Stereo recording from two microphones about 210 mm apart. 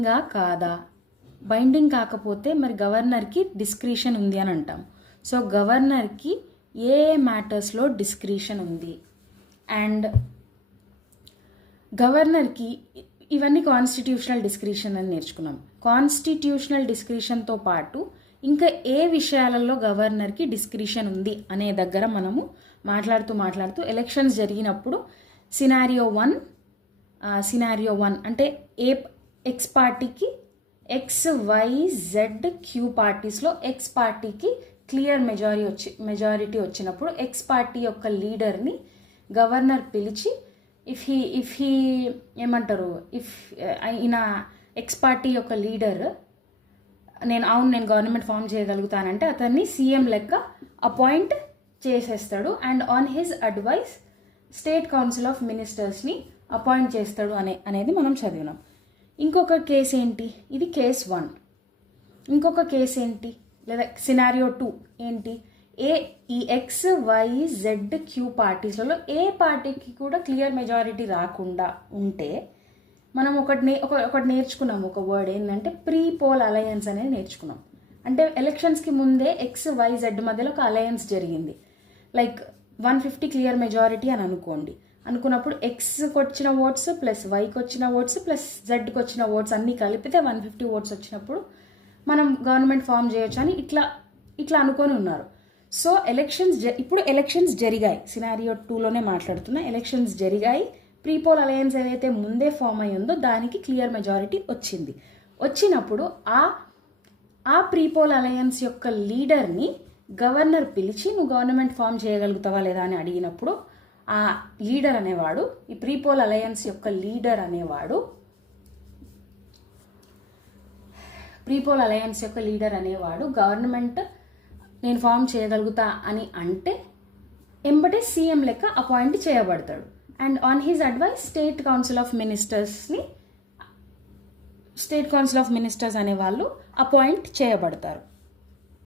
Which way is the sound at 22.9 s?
60° right (ahead or behind).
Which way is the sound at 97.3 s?
25° right (ahead or behind).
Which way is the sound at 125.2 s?
65° right (ahead or behind).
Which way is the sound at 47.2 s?
55° right (ahead or behind).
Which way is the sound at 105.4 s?
60° right (ahead or behind).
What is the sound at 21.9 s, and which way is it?
A woman's voice, 45° right (ahead or behind).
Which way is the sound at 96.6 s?
35° right (ahead or behind).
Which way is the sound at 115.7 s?
65° right (ahead or behind).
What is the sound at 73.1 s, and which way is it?
Speech, 70° right (ahead or behind).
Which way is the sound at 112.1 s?
55° right (ahead or behind).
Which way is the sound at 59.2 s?
60° right (ahead or behind).